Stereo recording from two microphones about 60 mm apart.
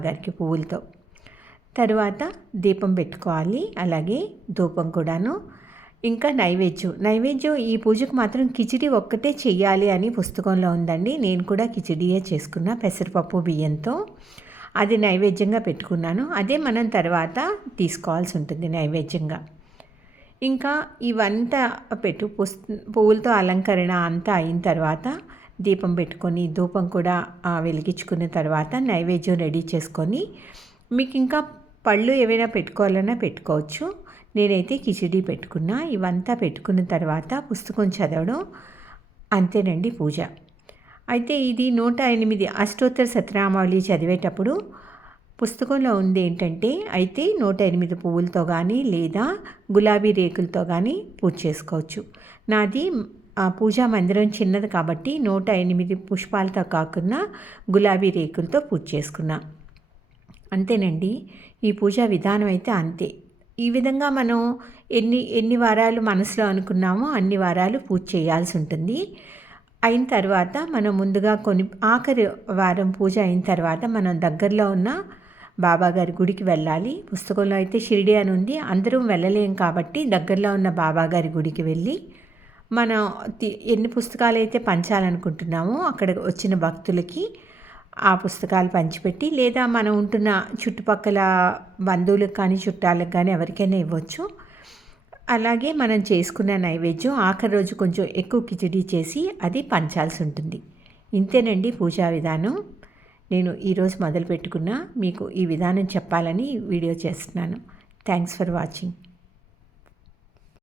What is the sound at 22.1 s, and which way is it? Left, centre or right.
A woman's voice, right.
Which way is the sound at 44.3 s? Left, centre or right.
Right.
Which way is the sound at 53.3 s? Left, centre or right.
Right.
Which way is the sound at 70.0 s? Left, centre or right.
Right.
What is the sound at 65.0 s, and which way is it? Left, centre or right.
A woman's voice, right.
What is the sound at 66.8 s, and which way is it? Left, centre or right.
A woman's voice, right.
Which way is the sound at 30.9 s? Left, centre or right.
Right.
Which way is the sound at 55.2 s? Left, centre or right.
Centre.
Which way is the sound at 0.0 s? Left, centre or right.
Right.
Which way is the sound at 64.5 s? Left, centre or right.
Right.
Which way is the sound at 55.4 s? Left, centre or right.
Right.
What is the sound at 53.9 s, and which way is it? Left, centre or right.
A woman's voice, right.